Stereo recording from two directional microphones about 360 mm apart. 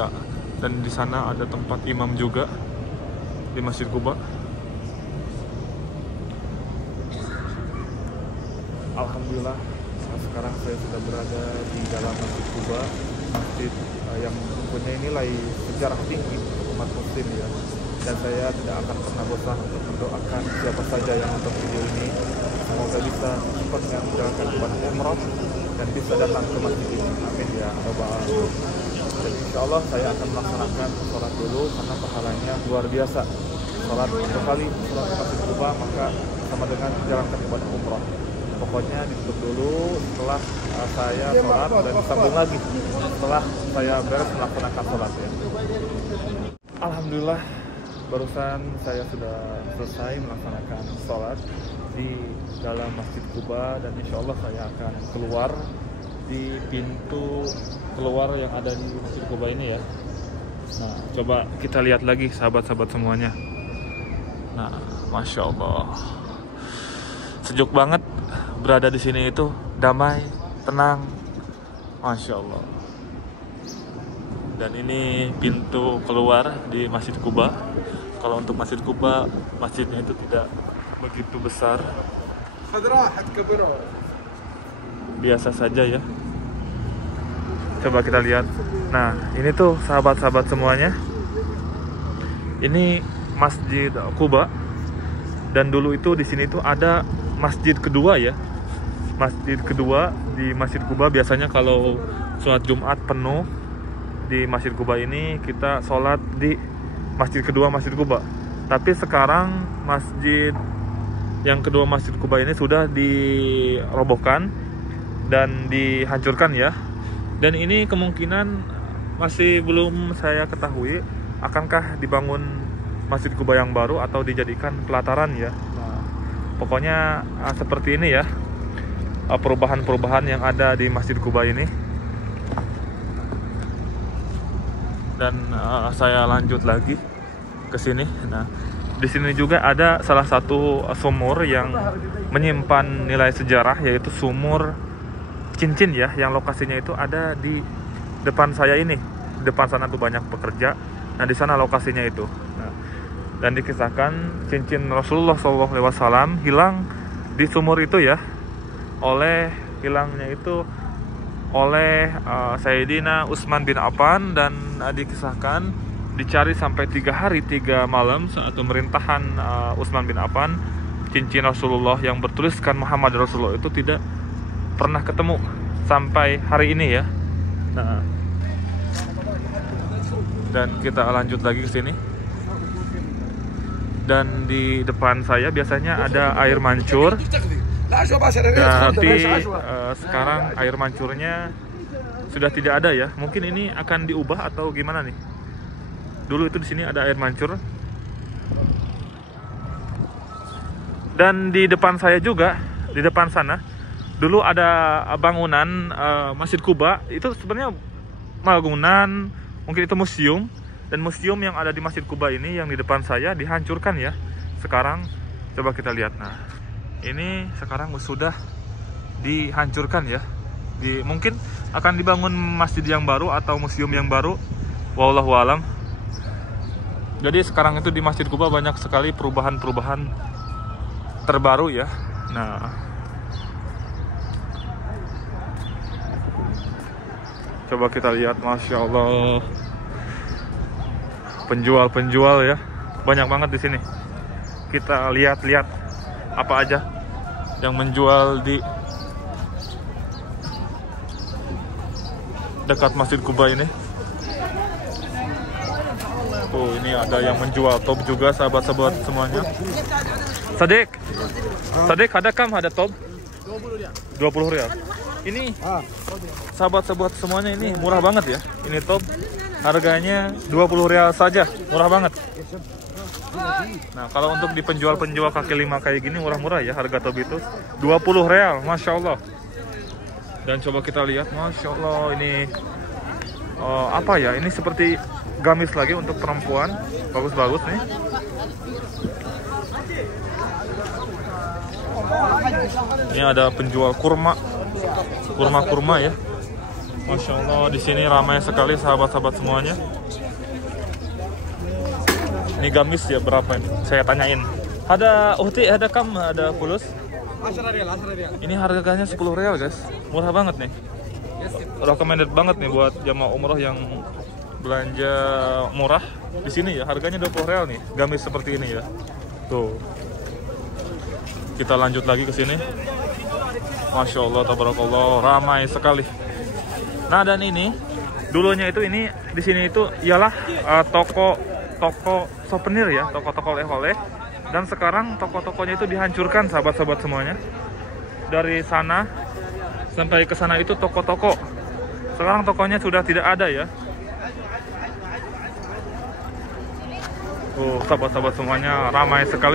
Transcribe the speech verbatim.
Dan di sana ada tempat imam juga di Masjid Quba. Alhamdulillah, sekarang saya sudah berada di dalam Masjid Quba, masjid uh, yang mempunyai nilai sejarah tinggi untuk umat muslim ya. Dan saya tidak akan pernah bosan untuk mendoakan siapa saja yang nonton video ini, semoga bisa cepat menjalankan ibadah umrah dan bisa datang ke masjid ini. Amin ya rabbal alamin. Dan insya Allah saya akan melaksanakan sholat dulu karena pahalanya luar biasa. Sholat satu kali sholat di Masjid Quba maka sama dengan menjalankan ibadah umrah. Pokoknya ditutup dulu setelah uh, saya sholat dan disambung lagi setelah saya beres melaksanakan sholat ya. Alhamdulillah, barusan saya sudah selesai melaksanakan sholat di dalam Masjid Quba dan insya Allah saya akan keluar di pintu keluar yang ada di Masjid Quba ini ya. Nah, coba kita lihat lagi sahabat-sahabat semuanya. Nah, Masya Allah, sejuk banget berada di sini, itu damai, tenang, Masya Allah. Dan ini pintu keluar di Masjid Quba. Kalau untuk Masjid Quba, masjidnya itu tidak begitu besar, biasa saja ya. Coba kita lihat. Nah, ini tuh sahabat-sahabat semuanya, ini Masjid Quba. Dan dulu itu di sini tuh ada masjid kedua ya. Masjid kedua di Masjid Quba. Biasanya kalau sholat Jumat penuh di Masjid Quba ini, kita sholat di masjid kedua Masjid Quba. Tapi sekarang masjid yang kedua Masjid Quba ini sudah dirobohkan dan dihancurkan ya. Dan ini kemungkinan masih belum saya ketahui akankah dibangun Masjid Quba yang baru atau dijadikan pelataran ya. Nah, pokoknya uh, seperti ini ya perubahan-perubahan yang ada di Masjid Quba ini. Dan uh, saya lanjut lagi ke sini. Nah, di sini juga ada salah satu sumur yang menyimpan nilai sejarah, yaitu sumur cincin ya, yang lokasinya itu ada di depan saya ini. Depan sana tuh banyak pekerja. Nah, di sana lokasinya itu. Nah, dan dikisahkan cincin Rasulullah shallallahu alaihi wasallam hilang di sumur itu ya. Oleh hilangnya itu oleh uh, Sayyidina Utsman bin Affan, dan uh, dikisahkan dicari sampai tiga hari tiga malam saat pemerintahan uh, Utsman bin Affan. Cincin Rasulullah yang bertuliskan Muhammad Rasulullah itu tidak pernah ketemu sampai hari ini ya. Nah, dan kita lanjut lagi ke sini. Dan di depan saya biasanya ada air mancur. Tapi uh, sekarang air mancurnya sudah tidak ada ya. Mungkin ini akan diubah atau gimana nih? Dulu itu di sini ada air mancur. Dan di depan saya juga, di depan sana, dulu ada bangunan uh, Masjid Quba. Itu sebenarnya bangunan, mungkin itu museum. Dan museum yang ada di Masjid Quba ini, yang di depan saya, dihancurkan ya. Sekarang coba kita lihat. Nah, ini sekarang sudah dihancurkan ya. Di, mungkin akan dibangun masjid yang baru atau museum yang baru. Wallahu alam. Jadi sekarang itu di Masjid Quba banyak sekali perubahan-perubahan terbaru ya. Nah, coba kita lihat, Masya Allah, penjual-penjual ya, banyak banget di sini. Kita lihat-lihat apa aja yang menjual di dekat Masjid Quba ini. Oh, ini ada yang menjual top juga, sahabat-sahabat semuanya. Sadik, Sadik, ada kam, ada top? dua puluh rial. Ini sahabat-sahabat semuanya, ini murah banget ya. Ini top, harganya dua puluh rial saja, murah banget. Nah, kalau untuk di penjual-penjual kaki lima kayak gini murah-murah ya, harga top itu dua puluh rial, Masya Allah. Dan coba kita lihat, Masya Allah, ini uh, apa ya, ini seperti gamis lagi untuk perempuan, bagus-bagus nih. Ini ada penjual kurma, kurma-kurma ya. Masya Allah, di sini ramai sekali sahabat-sahabat semuanya. Ini gamis ya, berapa ini? Saya tanyain. Ada uhti, ada kam, ada pulus. Ini harganya sepuluh rial guys, murah banget nih. Recommended banget nih buat jamaah umroh yang belanja murah di sini ya. Harganya dua puluh rial nih, gamis seperti ini ya. Tuh. Kita lanjut lagi ke sini. Masya Allah, tabarakallah, ramai sekali. Nah, dan ini dulunya itu ini di sini itu ialah uh, toko toko souvenir ya, toko-toko oleh-oleh. Dan sekarang toko-tokonya itu dihancurkan, sahabat-sahabat semuanya. Dari sana sampai ke sana itu toko-toko. Sekarang tokonya sudah tidak ada ya. Oh, sahabat-sahabat semuanya, ramai sekali.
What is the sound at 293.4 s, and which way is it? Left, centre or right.
Speech, centre.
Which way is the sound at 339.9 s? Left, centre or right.
Centre.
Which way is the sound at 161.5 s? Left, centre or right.
Centre.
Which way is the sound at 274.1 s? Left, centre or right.
Centre.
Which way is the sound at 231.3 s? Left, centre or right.
Centre.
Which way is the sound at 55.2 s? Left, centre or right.
Centre.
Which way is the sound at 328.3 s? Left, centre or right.
Centre.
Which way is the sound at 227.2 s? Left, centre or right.
Centre.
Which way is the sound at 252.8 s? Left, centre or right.
Left.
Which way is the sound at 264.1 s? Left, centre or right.
Centre.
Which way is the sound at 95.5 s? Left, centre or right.
Centre.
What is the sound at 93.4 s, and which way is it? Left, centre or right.
Speech, centre.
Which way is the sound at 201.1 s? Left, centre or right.
Centre.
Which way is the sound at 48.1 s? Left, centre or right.
Centre.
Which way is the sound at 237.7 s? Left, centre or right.
Centre.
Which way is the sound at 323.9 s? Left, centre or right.
Centre.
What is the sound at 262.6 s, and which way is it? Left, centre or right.
Speech, centre.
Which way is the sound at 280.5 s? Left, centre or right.
Centre.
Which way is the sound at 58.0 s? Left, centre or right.
Centre.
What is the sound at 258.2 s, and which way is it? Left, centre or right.
Speech, centre.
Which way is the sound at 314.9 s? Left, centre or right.
Centre.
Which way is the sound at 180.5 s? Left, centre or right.
Centre.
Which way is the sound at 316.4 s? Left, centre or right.
Centre.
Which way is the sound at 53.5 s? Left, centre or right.
Centre.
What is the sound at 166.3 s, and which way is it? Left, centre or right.
Speech, centre.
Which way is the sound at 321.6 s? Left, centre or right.
Centre.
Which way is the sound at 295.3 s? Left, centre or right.
Centre.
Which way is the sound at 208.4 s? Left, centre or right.
Centre.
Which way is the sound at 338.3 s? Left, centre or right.
Centre.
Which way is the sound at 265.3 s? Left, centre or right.
Centre.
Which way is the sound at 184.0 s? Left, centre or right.
Centre.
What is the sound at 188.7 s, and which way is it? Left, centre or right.
Speech, centre.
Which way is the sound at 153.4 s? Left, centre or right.
Centre.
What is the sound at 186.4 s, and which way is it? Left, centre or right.
Speech, centre.